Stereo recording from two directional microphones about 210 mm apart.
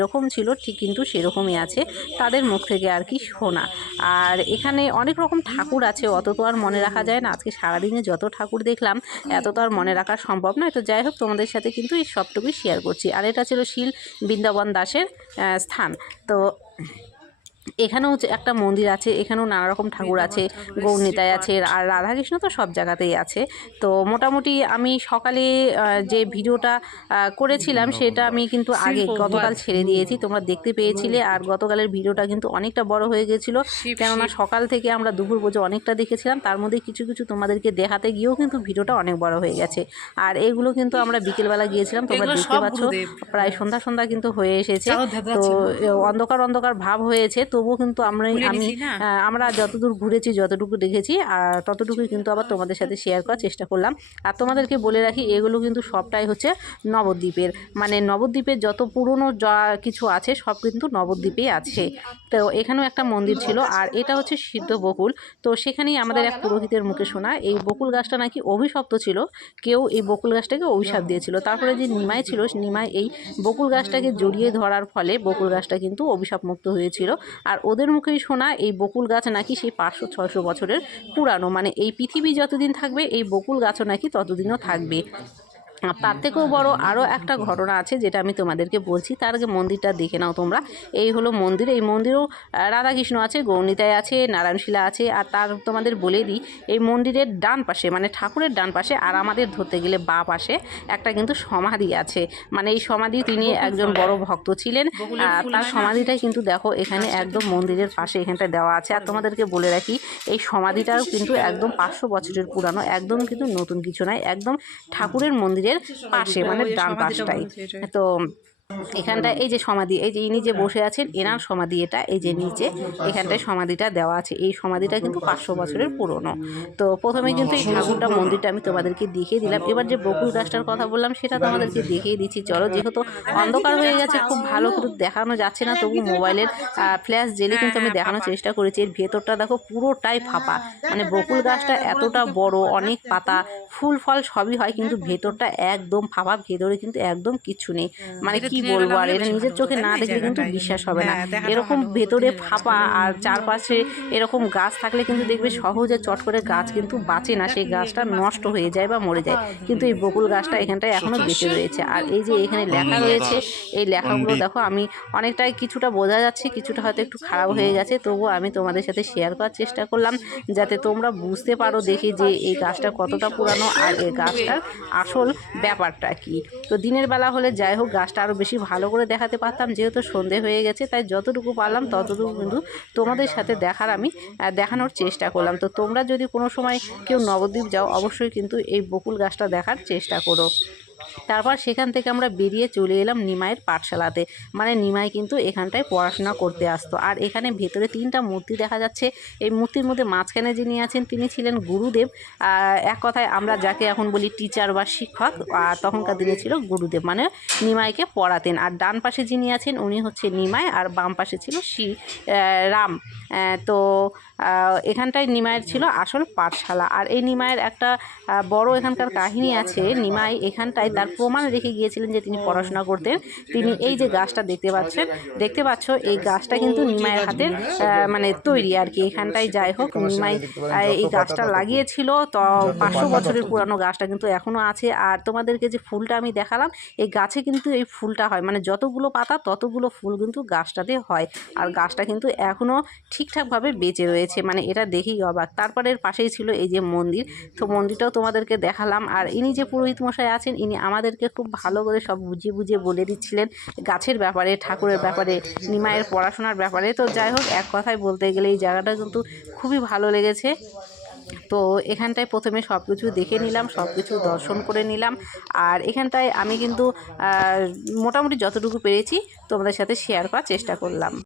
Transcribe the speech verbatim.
এরকম ছিল ঠিক কিন্তু সেরকমই আছে, তাদের মুখ থেকে আর কি শোনা। আর এখানে অনেক রকম ঠাকুর আছে, অত তো আর মনে রাখা যায় না। আজকে সারাদিনে যত ঠাকুর দেখলাম এত তো আর মনে রাখা সম্ভব নয়। তো যাই হোক, তোমাদের সাথে কিন্তু এই সবটুকুই শেয়ার করছি। আর এটা ছিল শিল বৃন্দাবন দাসের স্থান। তো এখানেও একটা মন্দির আছে, এখানেও নানা রকম ঠাকুর আছে, গৌরনিতাই আছে, আর রাধাকৃষ্ণ তো সব জায়গাতেই আছে। তো মোটামুটি আমি সকালে যে ভিডিওটা করেছিলাম সেটা আমি কিন্তু আগে গতকাল ছেড়ে দিয়েছি, তোমরা দেখতে পেয়েছিলে। আর গতকালের ভিডিওটা কিন্তু অনেকটা বড় হয়ে গেছিলো, কেননা সকাল থেকে আমরা দুপুর পর্যন্ত অনেকটা দেখেছিলাম, তার মধ্যে কিছু কিছু তোমাদেরকে দেখাতে গিয়েও কিন্তু ভিডিওটা অনেক বড় হয়ে গেছে। আর এগুলো কিন্তু আমরা বিকেলবেলা গিয়েছিলাম, তোমরা দেখতে পাচ্ছ প্রায় সন্ধ্যা সন্ধ্যা কিন্তু হয়ে এসেছে। তো অন্ধকার অন্ধকার ভাব হয়েছে, তবুও কিন্তু আমরা আমি আমরা যতদূর ঘুরেছি, যতটুকু দেখেছি আর ততটুকুই কিন্তু আবার তোমাদের সাথে শেয়ার করার চেষ্টা করলাম। আর তোমাদেরকে বলে রাখি, এগুলো কিন্তু সবটাই হচ্ছে নবদ্বীপের, মানে নবদ্বীপের যত পুরনো যা কিছু আছে সব কিন্তু নবদ্বীপেই আছে। তো এখানেও একটা মন্দির ছিল। আর এটা হচ্ছে সিদ্ধ বকুল। তো সেখানেই আমাদের এক পুরোহিতের মুখে শোনা এই বকুল গাছটা নাকি অভিশপ্ত ছিল, কেউ এই বকুল গাছটাকে অভিশাপ দিয়েছিল। তারপরে যে নিমাই ছিল, নিমাই এই বকুল গাছটাকে জড়িয়ে ধরার ফলে বকুল গাছটা কিন্তু অভিশাপ মুক্ত হয়েছিল। আর ওদের মুখেই শোনা এই বকুল গাছ নাকি সেই পাঁচশো ছয়শো বছরের পুরানো, মানে এই পৃথিবী যতদিন থাকবে এই বকুল গাছও নাকি ততদিনও থাকবে। তার থেকেও বড় আরও একটা ঘটনা আছে যেটা আমি তোমাদেরকে বলছি, তার আগে মন্দিরটা দেখে নাও তোমরা। এই হলো মন্দির। এই মন্দিরেও রাধাকৃষ্ণ আছে, গৌরনিতাই আছে, নারায়ণশিলা আছে। আর তার তোমাদের বলে দিই, এই মন্দিরের ডান পাশে মানে ঠাকুরের ডান পাশে আর আমাদের ধরতে গেলে বা পাশে একটা কিন্তু সমাধি আছে। মানে এই সমাধি তিনি একজন বড় ভক্ত ছিলেন, তার সমাধিটাই কিন্তু দেখো এখানে একদম মন্দিরের পাশে এখানটা দেওয়া আছে। আর তোমাদেরকে বলে রাখি, এই সমাধিটাও কিন্তু একদম পাঁচশো বছরের পুরানো, একদম কিন্তু নতুন কিছু নয়, একদম ঠাকুরের মন্দিরের পাশে মানে ডান পাশটাই। তো এখানটায় এই যে সমাধি, এই যে ইনি যে বসে আছেন এনার সমাধি, এটা এই যে নিচে এখানটায় সমাধিটা দেওয়া আছে। এই সমাধিটা কিন্তু পাঁচশো বছরের পুরনো। তো প্রথমে কিন্তু এই ঠাকুরটা মন্দিরটা আমি তোমাদেরকে দেখিয়ে দিলাম। এবার যে বকুল গাছটার কথা বললাম সেটা তোমাদেরকে দেখিয়ে দিচ্ছি। চলো, যেহেতু অন্ধকার হয়ে গেছে খুব ভালো কিন্তু দেখানো যাচ্ছে না, তবু মোবাইলের ফ্ল্যাশ জেলে কিন্তু আমি দেখানোর চেষ্টা করেছি। এর ভেতরটা দেখো পুরোটাই ফাঁপা, মানে বকুল গাছটা এতটা বড়, অনেক পাতা, ফুল ফল সবই হয়, কিন্তু ভেতরটা একদম ফাঁপা, ভেতরে কিন্তু একদম কিচ্ছু নেই। মানে কি বলবো, আর এটা নিজের চোখে না দেখলে কিন্তু বিশ্বাস হবে না। এরকম ভেতরে ফাঁপা আর চারপাশে এরকম গাছ থাকলে কিন্তু দেখবে সহজে চট করে গাছ কিন্তু বাঁচে না, সেই গাছটা নষ্ট হয়ে যায় বা মরে যায়। কিন্তু এই বকুল গাছটা এখানটায় এখনো বেঁচে রয়েছে। আর এই যে এখানে লেখা রয়েছে, এই লেখাগুলো দেখো আমি অনেকটাই কিছুটা বোঝা যাচ্ছে, কিছুটা হয়তো একটু খারাপ হয়ে গেছে, তবুও আমি তোমাদের সাথে শেয়ার করার চেষ্টা করলাম যাতে তোমরা বুঝতে পারো দেখে যে এই গাছটা কতটা পুরানো আর এই গাছটার আসল ব্যাপারটা কি। তো দিনের বেলা হলে যাই হোক গাছটা আরও বেশি ভালো করে দেখাতে পারতাম, যেহেতু সন্ধে হয়ে গেছে তাই যতটুকু পারলাম ততটুকু কিন্তু তোমাদের সাথে দেখার আমি দেখানোর চেষ্টা করলাম। তো তোমরা যদি কোনো সময় কেউ নবদ্বীপ যাও অবশ্যই কিন্তু এই বকুল গাছটা দেখার চেষ্টা করো। তারপর সেখান থেকে আমরা বেরিয়ে চলে এলাম নিমাইয়ের পাঠশালাতে, মানে নিমাই কিন্তু এখানটায় পড়াশোনা করতে আসতো। আর এখানে ভেতরে তিনটা মূর্তি দেখা যাচ্ছে। এই মূর্তির মধ্যে মাঝখানে যিনি আছেন তিনি ছিলেন গুরুদেব, এক কথায় আমরা যাকে এখন বলি টিচার বা শিক্ষক, আর তখনকার দিনে ছিল গুরুদেব, মানে নিমাইকে পড়াতেন। আর ডান পাশে যিনি আছেন উনি হচ্ছে নিমাই, আর বাম পাশে ছিল শ্রী রাম। তো এখানটায় নিমাইয়ের ছিল আসল পাঠশালা। আর এই নিমাইয়ের একটা বড় এখানকার কাহিনী আছে। নিমাই এখানটায় তার প্রমাণ রেখে গিয়েছিলেন যে তিনি পড়াশোনা করতেন। তিনি এই যে গাছটা দেখতে পাচ্ছেন দেখতে পাচ্ছ এই গাছটা কিন্তু নিমাইয়ের হাতের মানে তৈরি আর কি। এখানটায় যাই হোক নিমাই এই গাছটা লাগিয়েছিল, তো পাঁচশো বছরের পুরানো গাছটা কিন্তু এখনও আছে। আর তোমাদেরকে যে ফুলটা আমি দেখালাম এই গাছে কিন্তু এই ফুলটা হয়, মানে যতগুলো পাতা ততগুলো ফুল কিন্তু গাছটাতে হয়। আর গাছটা কিন্তু এখনও ঠিকঠাকভাবে বেঁচে রয়েছে, মানে এটা দেখেই অবাক। তারপরে এর পাশেই ছিল এই যে মন্দির, তো মন্দিরটাও তোমাদেরকে দেখালাম। আর ইনি যে পুরোহিত মশাই আছেন ইনি আমাদেরকে খুব ভালো করে সব বুঝিয়ে বুঝিয়ে বলে দিচ্ছিলেন গাছের ব্যাপারে, ঠাকুরের ব্যাপারে, নিমাইয়ের পড়াশোনার ব্যাপারে। তো যাই হোক এক কথায় বলতে গেলে এই জায়গাটা কিন্তু খুবই ভালো লেগেছে। তো এখানটায় প্রথমে সব কিছু দেখে নিলাম, সব কিছু দর্শন করে নিলাম। আর এখানটায় আমি কিন্তু মোটামুটি যতটুকু পেরেছি তোমাদের সাথে শেয়ার করার চেষ্টা করলাম।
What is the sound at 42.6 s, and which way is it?
A woman's voice, 20° left (ahead or behind).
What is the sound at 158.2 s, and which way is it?
Speech, 15° left (ahead or behind).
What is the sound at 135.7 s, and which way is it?
Speech, 35° left (ahead or behind).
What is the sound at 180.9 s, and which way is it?
Speech, 15° left (ahead or behind).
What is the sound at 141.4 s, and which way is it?
A woman's voice, 10° left (ahead or behind).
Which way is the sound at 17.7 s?
25° left (ahead or behind).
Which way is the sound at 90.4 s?
20° left (ahead or behind).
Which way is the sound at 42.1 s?
Centre (ahead or behind).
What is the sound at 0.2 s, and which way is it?
Speech, 20° left (ahead or behind).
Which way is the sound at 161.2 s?
25° left (ahead or behind).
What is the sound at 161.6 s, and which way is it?
Speech, 15° left (ahead or behind).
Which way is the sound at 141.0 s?
35° left (ahead or behind).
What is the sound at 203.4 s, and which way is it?
Speech, 10° left (ahead or behind).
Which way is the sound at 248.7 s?
15° left (ahead or behind).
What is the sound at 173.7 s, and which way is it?
Speech, 35° left (ahead or behind).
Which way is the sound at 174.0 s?
15° left (ahead or behind).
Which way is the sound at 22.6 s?
25° left (ahead or behind).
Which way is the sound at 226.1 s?
15° left (ahead or behind).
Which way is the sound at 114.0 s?
15° left (ahead or behind).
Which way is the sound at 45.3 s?
15° left (ahead or behind).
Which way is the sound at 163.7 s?
15° left (ahead or behind).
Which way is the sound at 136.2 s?
15° left (ahead or behind).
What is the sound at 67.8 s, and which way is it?
Speech, 20° left (ahead or behind).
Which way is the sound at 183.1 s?
15° left (ahead or behind).